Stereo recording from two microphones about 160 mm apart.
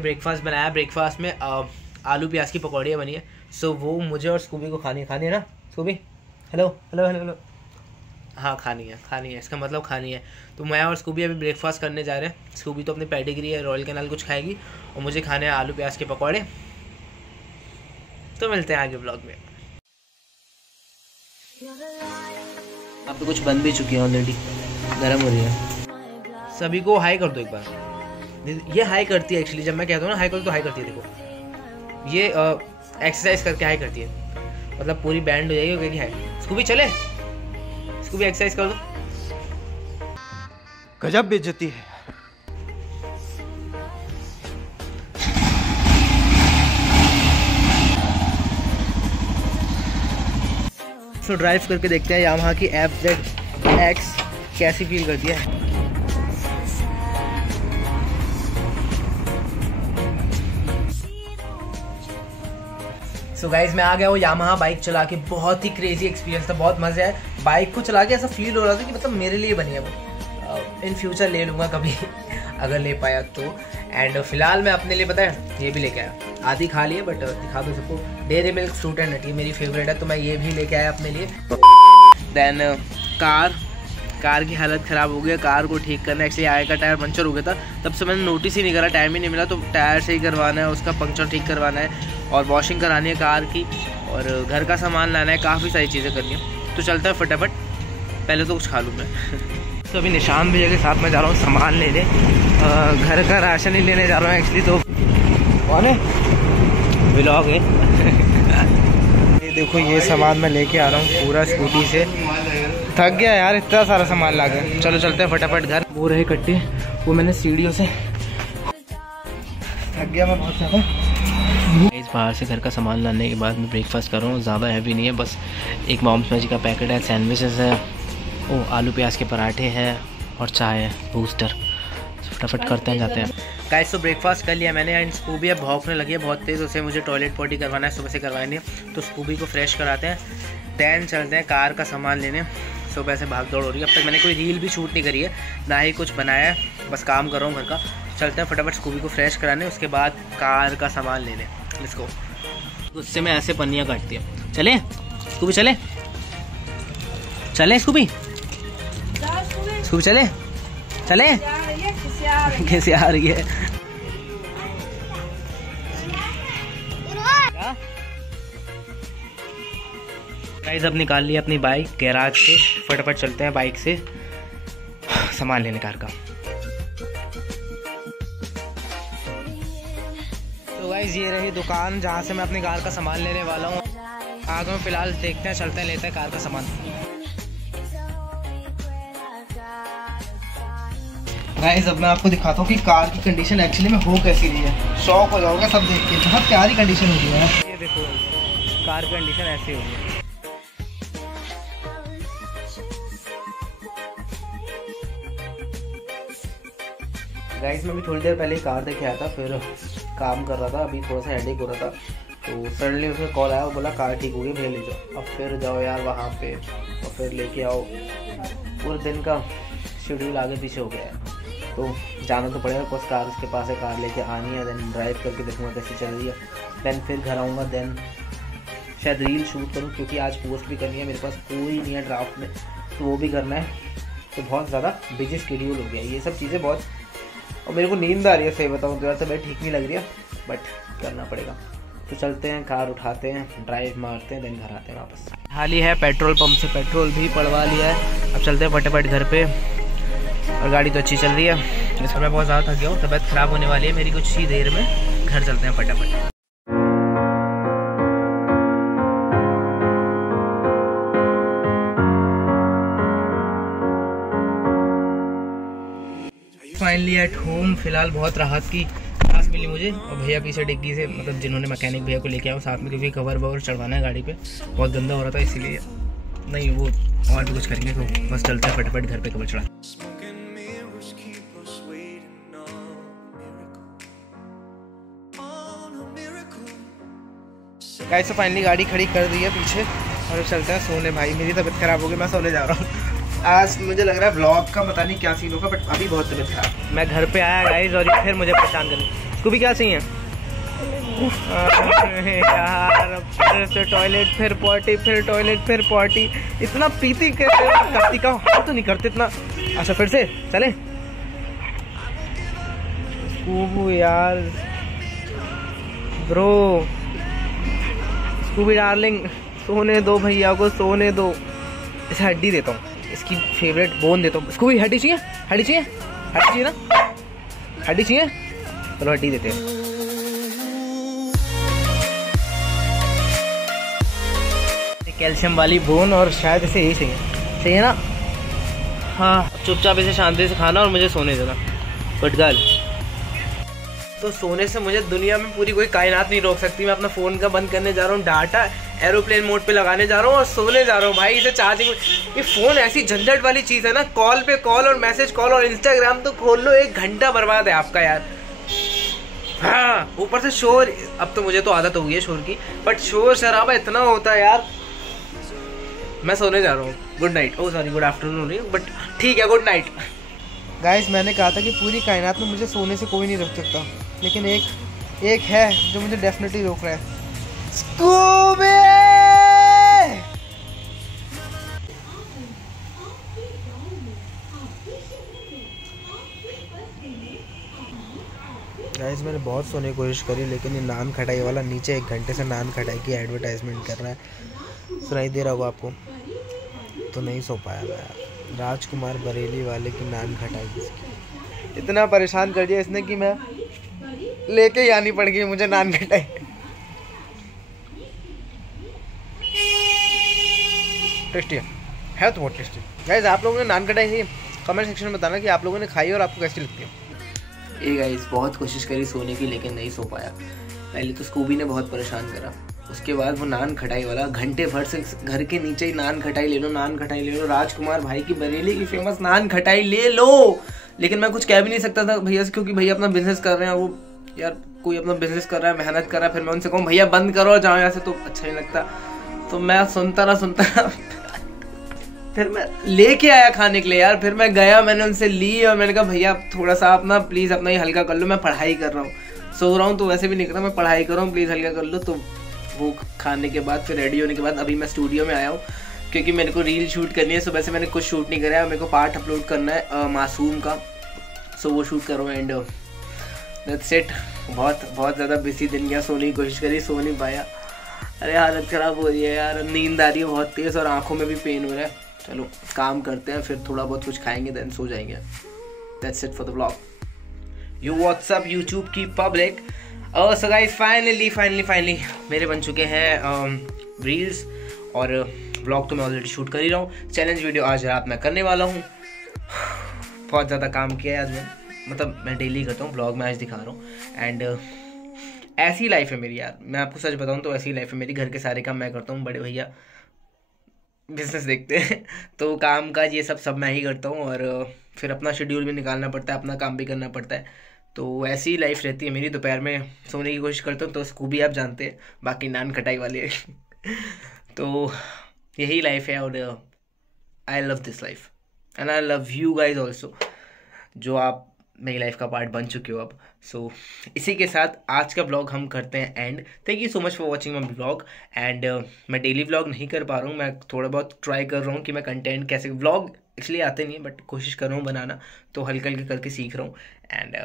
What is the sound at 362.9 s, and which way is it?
Speech, 15° left (ahead or behind).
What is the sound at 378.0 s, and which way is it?
Child singing, 10° left (ahead or behind).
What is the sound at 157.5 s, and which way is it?
Speech, 10° left (ahead or behind).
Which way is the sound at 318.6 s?
20° left (ahead or behind).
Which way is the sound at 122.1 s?
5° left (ahead or behind).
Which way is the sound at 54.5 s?
15° left (ahead or behind).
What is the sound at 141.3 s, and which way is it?
Speech, 15° left (ahead or behind).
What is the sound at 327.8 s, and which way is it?
Speech, 20° left (ahead or behind).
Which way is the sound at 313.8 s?
20° left (ahead or behind).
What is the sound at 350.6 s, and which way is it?
Speech, 5° left (ahead or behind).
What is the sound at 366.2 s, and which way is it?
Speech, 5° left (ahead or behind).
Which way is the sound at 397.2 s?
15° left (ahead or behind).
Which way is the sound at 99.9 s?
5° right (ahead or behind).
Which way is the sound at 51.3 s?
10° left (ahead or behind).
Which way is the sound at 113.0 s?
5° left (ahead or behind).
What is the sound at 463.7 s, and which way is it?
Speech, centre (ahead or behind).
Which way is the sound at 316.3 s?
20° left (ahead or behind).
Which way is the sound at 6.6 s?
10° left (ahead or behind).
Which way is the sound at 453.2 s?
5° left (ahead or behind).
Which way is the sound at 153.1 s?
5° left (ahead or behind).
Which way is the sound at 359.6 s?
10° left (ahead or behind).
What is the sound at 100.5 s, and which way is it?
Speech, 10° left (ahead or behind).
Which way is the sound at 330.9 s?
Centre (ahead or behind).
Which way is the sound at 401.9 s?
5° left (ahead or behind).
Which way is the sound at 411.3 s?
5° left (ahead or behind).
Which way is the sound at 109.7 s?
5° right (ahead or behind).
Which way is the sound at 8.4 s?
5° right (ahead or behind).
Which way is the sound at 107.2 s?
40° left (ahead or behind).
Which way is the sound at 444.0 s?
5° left (ahead or behind).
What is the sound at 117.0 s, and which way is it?
Speech, 25° left (ahead or behind).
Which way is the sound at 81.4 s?
Centre (ahead or behind).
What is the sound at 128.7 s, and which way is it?
Speech, 20° left (ahead or behind).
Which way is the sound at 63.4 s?
15° left (ahead or behind).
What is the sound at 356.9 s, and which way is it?
Speech, 10° left (ahead or behind).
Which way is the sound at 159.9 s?
20° left (ahead or behind).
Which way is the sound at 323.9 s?
Centre (ahead or behind).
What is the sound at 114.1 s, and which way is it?
A man's voice, 10° right (ahead or behind).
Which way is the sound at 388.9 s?
10° left (ahead or behind).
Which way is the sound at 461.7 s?
5° left (ahead or behind).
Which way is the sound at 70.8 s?
15° left (ahead or behind).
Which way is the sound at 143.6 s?
20° left (ahead or behind).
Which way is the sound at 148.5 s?
15° left (ahead or behind).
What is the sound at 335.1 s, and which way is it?
Speech, 15° left (ahead or behind).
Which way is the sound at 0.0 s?
5° left (ahead or behind).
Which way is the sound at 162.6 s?
15° left (ahead or behind).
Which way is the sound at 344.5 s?
5° left (ahead or behind).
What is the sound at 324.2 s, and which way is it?
Speech, 10° left (ahead or behind).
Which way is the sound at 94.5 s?
5° left (ahead or behind).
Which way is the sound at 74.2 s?
15° left (ahead or behind).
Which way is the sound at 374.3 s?
10° left (ahead or behind).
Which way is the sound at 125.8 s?
Centre (ahead or behind).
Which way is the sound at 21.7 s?
Centre (ahead or behind).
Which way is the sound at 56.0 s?
Centre (ahead or behind).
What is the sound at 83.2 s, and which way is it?
Speech, 5° left (ahead or behind).